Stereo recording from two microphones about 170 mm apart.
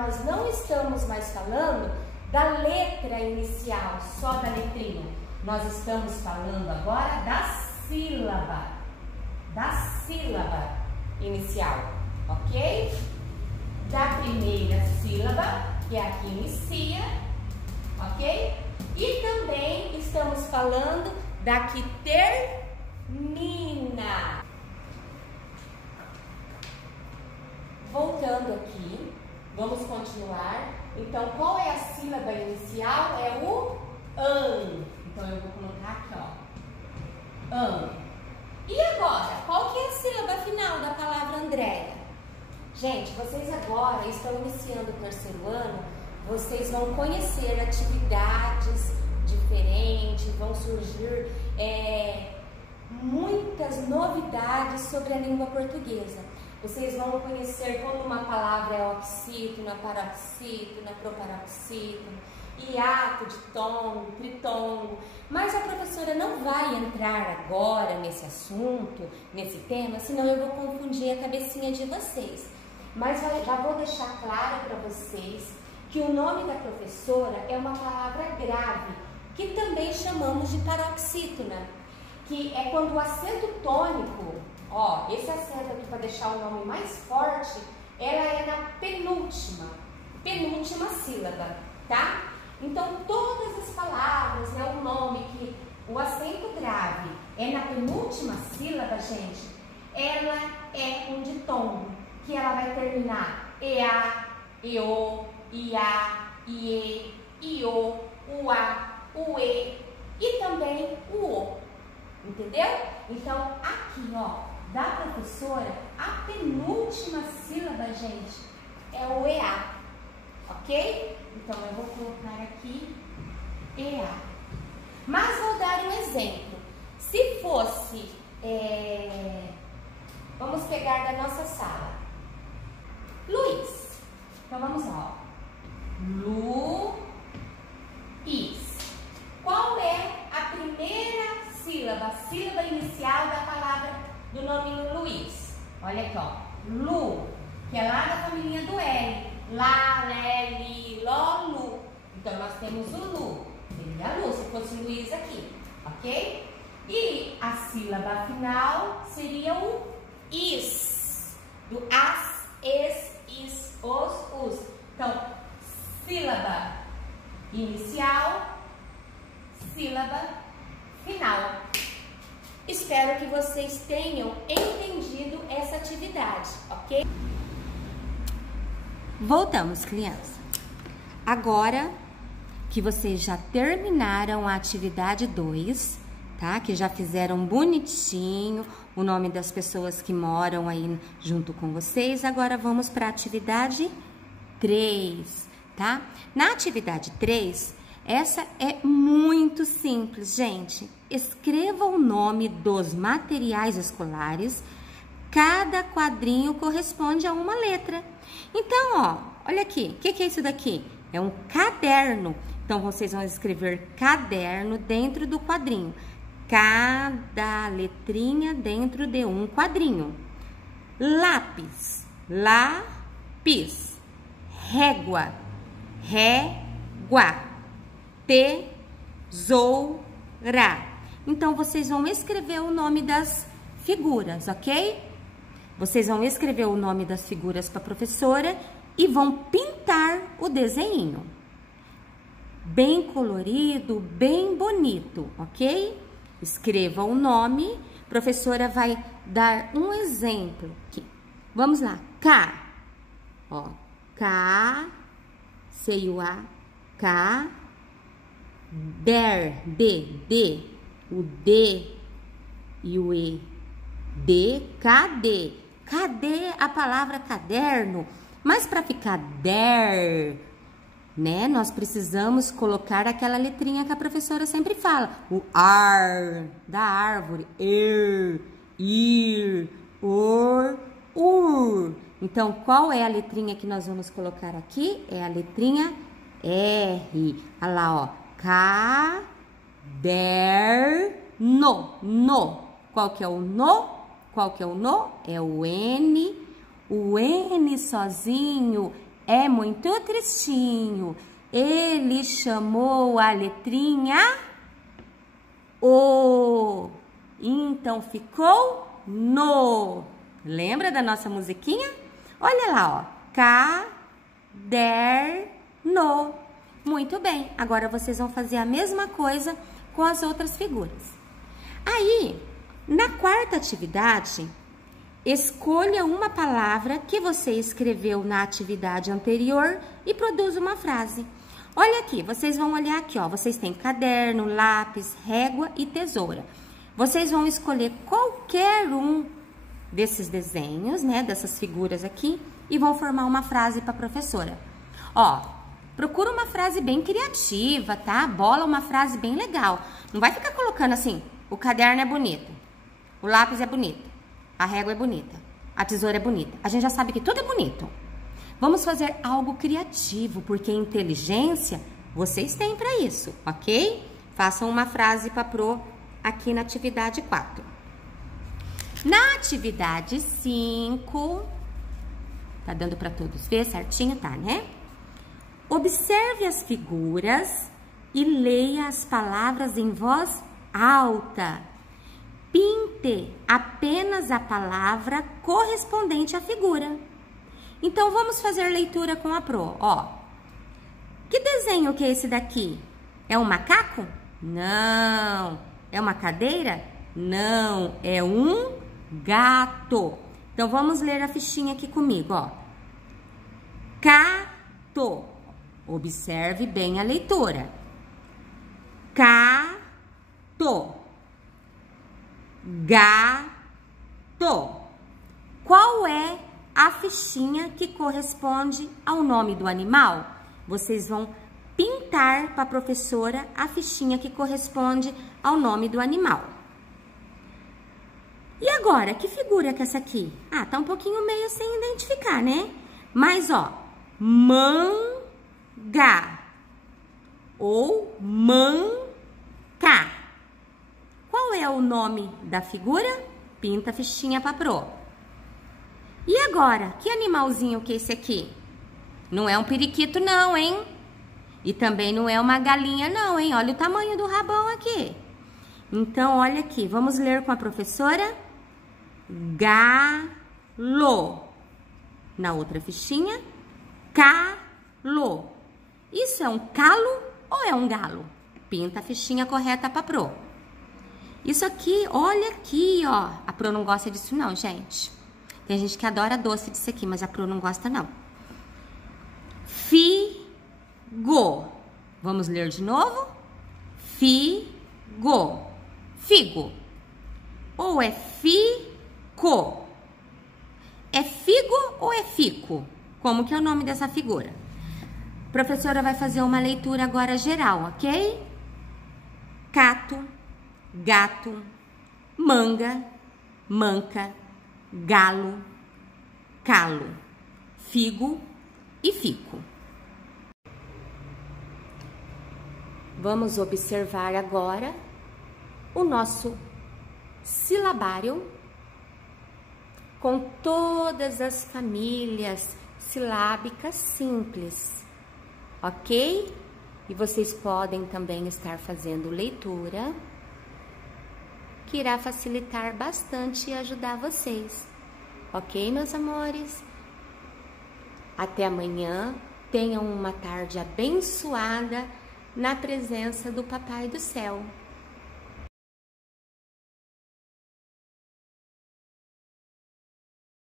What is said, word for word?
Nós não estamos mais falando da letra inicial, só da letrinha. Nós estamos falando agora da sílaba, da sílaba inicial, ok? Da primeira sílaba, que é a que inicia, ok? E também estamos falando da que termina. Voltando aqui, vamos continuar. Então, qual é a sílaba inicial? É o an. Então, eu vou colocar aqui, ó, an. E agora, qual que é a sílaba final da palavra Andréia? Gente, vocês agora estão iniciando o terceiro ano, vocês vão conhecer atividades diferentes, vão surgir é, muitas novidades sobre a língua portuguesa. Vocês vão conhecer como uma palavra é oxítono, paroxítono, proparoxítono, hiato, ditongo, tritongo. Mas a professora não vai entrar agora nesse assunto, nesse tema, senão eu vou confundir a cabecinha de vocês. Mas já vou deixar claro para vocês que o nome da professora é uma palavra grave, que também chamamos de paroxítona, que é quando o acento tônico, ó, esse acento aqui para deixar o nome mais forte, ela é na penúltima, penúltima sílaba, tá? Então todas as palavras, né, o nome que o acento grave é na penúltima sílaba, gente, ela é um ditongo, que ela vai terminar ea, eo, ia, ie, io, ua, ue e também o o, entendeu? Então aqui, ó, da professora, a penúltima sílaba, gente, é o ea, ok? Então eu vou colocar aqui ea. Mas vou dar um exemplo. Se fosse, é... vamos pegar da nossa sala, Luiz. Então vamos lá, ó. Luiz. Qual é a primeira sílaba, a sílaba inicial da palavra do nome Luiz? Olha aqui, ó, Lu, que é lá da família do L. Lá, Lé, Li, Ló, Lu. Então nós temos o Lu, seria Lu, se fosse Luiz aqui, ok? E a sílaba final seria o is, do as, es, is, os, us. Então, sílaba inicial, sílaba final. Espero que vocês tenham entendido essa atividade, ok? Voltamos, criança. Agora que vocês já terminaram a atividade dois, tá? Que já fizeram bonitinho o nome das pessoas que moram aí junto com vocês, agora vamos para a atividade três, tá? Na atividade três, essa é muito simples, gente. Escreva o nome dos materiais escolares. Cada quadrinho corresponde a uma letra. Então, ó, olha aqui. O que, que é isso daqui? É um caderno. Então, vocês vão escrever caderno dentro do quadrinho. Cada letrinha dentro de um quadrinho. Lápis. Lápis. Régua. Régua. Tesoura. Então, vocês vão escrever o nome das figuras, ok? Vocês vão escrever o nome das figuras para a professora e vão pintar o desenho. Bem colorido, bem bonito, ok? Escreva o nome, a professora vai dar um exemplo aqui. Vamos lá, K, ó, K, C, U, A, K, Der, D, D, o D e o E, D, cadê? Cadê a palavra caderno? Mas para ficar der, né, nós precisamos colocar aquela letrinha que a professora sempre fala. O ar, da árvore, er, ir, or, ur. Então, qual é a letrinha que nós vamos colocar aqui? É a letrinha R. Olha lá, ó. K, Bear, no, no. Qual que é o no? Qual que é o no? É o N. O N sozinho é muito tristinho. Ele chamou a letrinha O. Então ficou no. Lembra da nossa musiquinha? Olha lá, ó. Caderno. Muito bem. Agora vocês vão fazer a mesma coisa com as outras figuras. Aí, na quarta atividade, escolha uma palavra que você escreveu na atividade anterior e produza uma frase. Olha aqui, vocês vão olhar aqui, ó. Vocês têm caderno, lápis, régua e tesoura. Vocês vão escolher qualquer um desses desenhos, né, dessas figuras aqui, e vão formar uma frase para a professora. Ó, procura uma frase bem criativa, tá? Bola uma frase bem legal. Não vai ficar colocando assim, o caderno é bonito, o lápis é bonito, a régua é bonita, a tesoura é bonita. A gente já sabe que tudo é bonito. Vamos fazer algo criativo, porque inteligência vocês têm para isso, ok? Façam uma frase para pro aqui na atividade quatro. Na atividade cinco, tá dando para todos ver certinho, tá, né? Observe as figuras e leia as palavras em voz alta. Pinte apenas a palavra correspondente à figura. Então, vamos fazer leitura com a Pro, ó. Que desenho que é esse daqui? É um macaco? Não. É uma cadeira? Não. É um gato. Então, vamos ler a fichinha aqui comigo, ó. Cato. Observe bem a leitura. Cato. Gato. Qual é a fichinha que corresponde ao nome do animal? Vocês vão pintar para a professora a fichinha que corresponde ao nome do animal. E agora, que figura que é essa aqui? Ah, tá um pouquinho meio sem identificar, né? Mas, ó, manga ou manca. Qual é o nome da figura? Pinta a fichinha para Pro. E agora, que animalzinho que é esse aqui? Não é um periquito não, hein? E também não é uma galinha não, hein? Olha o tamanho do rabão aqui. Então, olha aqui, vamos ler com a professora. Galo. Na outra fichinha, calo. Isso é um calo ou é um galo? Pinta a fichinha correta para Pro. Isso aqui, olha aqui, ó. A Pro não gosta disso não, gente. Tem gente que adora doce disso aqui, mas a Pro não gosta não. Figo. Vamos ler de novo? Figo. Figo. Ou é fico? É figo ou é fico? Como que é o nome dessa figura? A professora vai fazer uma leitura agora geral, ok? Cato, gato, manga, manca, galo, calo, figo e fico. Vamos observar agora o nosso silabário com todas as famílias silábicas simples, ok? E vocês podem também estar fazendo leitura, que irá facilitar bastante e ajudar vocês. Ok, meus amores? Até amanhã. Tenham uma tarde abençoada na presença do Papai do Céu.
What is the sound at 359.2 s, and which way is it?
A woman's voice, 5° right (ahead or behind).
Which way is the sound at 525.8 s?
10° left (ahead or behind).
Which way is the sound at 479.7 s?
Centre (ahead or behind).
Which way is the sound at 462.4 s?
10° right (ahead or behind).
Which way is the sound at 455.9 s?
10° right (ahead or behind).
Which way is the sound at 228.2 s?
5° right (ahead or behind).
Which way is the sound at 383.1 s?
10° right (ahead or behind).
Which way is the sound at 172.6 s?
40° left (ahead or behind).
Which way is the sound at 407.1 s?
15° right (ahead or behind).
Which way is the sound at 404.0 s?
15° right (ahead or behind).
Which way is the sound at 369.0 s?
5° right (ahead or behind).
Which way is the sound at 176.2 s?
40° left (ahead or behind).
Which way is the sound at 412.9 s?
15° right (ahead or behind).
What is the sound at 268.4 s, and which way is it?
A woman's voice, 20° right (ahead or behind).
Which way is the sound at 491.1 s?
5° right (ahead or behind).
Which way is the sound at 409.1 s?
15° right (ahead or behind).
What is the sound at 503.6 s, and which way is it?
A woman's voice, 10° right (ahead or behind).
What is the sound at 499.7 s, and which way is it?
A woman's voice, 15° right (ahead or behind).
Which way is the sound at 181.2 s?
5° right (ahead or behind).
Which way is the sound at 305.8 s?
15° right (ahead or behind).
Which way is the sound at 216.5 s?
5° right (ahead or behind).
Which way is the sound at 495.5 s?
10° right (ahead or behind).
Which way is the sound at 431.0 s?
10° right (ahead or behind).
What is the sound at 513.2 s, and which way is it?
A woman's voice, 5° left (ahead or behind).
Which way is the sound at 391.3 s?
10° right (ahead or behind).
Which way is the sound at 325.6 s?
5° right (ahead or behind).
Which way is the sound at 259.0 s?
25° right (ahead or behind).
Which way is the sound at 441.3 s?
10° right (ahead or behind).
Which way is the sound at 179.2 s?
5° right (ahead or behind).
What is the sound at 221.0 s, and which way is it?
A woman's voice, 15° right (ahead or behind).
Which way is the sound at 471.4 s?
Centre (ahead or behind).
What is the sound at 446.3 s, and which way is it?
A woman's voice, 10° right (ahead or behind).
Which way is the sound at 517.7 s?
10° left (ahead or behind).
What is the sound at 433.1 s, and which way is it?
A woman's voice, 10° right (ahead or behind).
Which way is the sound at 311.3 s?
10° right (ahead or behind).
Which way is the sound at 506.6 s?
15° right (ahead or behind).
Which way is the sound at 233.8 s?
10° right (ahead or behind).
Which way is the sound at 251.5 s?
25° right (ahead or behind).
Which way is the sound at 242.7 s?
10° right (ahead or behind).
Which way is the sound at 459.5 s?
10° right (ahead or behind).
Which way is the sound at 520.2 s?
10° left (ahead or behind).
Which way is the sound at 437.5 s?
15° right (ahead or behind).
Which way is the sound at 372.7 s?
5° right (ahead or behind).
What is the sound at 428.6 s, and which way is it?
A woman's voice, 10° right (ahead or behind).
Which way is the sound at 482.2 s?
5° right (ahead or behind).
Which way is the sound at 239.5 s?
15° right (ahead or behind).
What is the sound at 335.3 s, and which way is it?
A woman's voice, 10° right (ahead or behind).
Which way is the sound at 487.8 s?
5° right (ahead or behind).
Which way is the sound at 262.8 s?
25° right (ahead or behind).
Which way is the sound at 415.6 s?
10° right (ahead or behind).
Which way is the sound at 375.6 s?
15° right (ahead or behind).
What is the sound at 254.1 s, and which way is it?
Speech, 25° right (ahead or behind).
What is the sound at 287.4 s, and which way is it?
A woman's voice, 20° right (ahead or behind).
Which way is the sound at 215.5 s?
5° right (ahead or behind).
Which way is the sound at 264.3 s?
25° right (ahead or behind).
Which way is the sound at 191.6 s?
Centre (ahead or behind).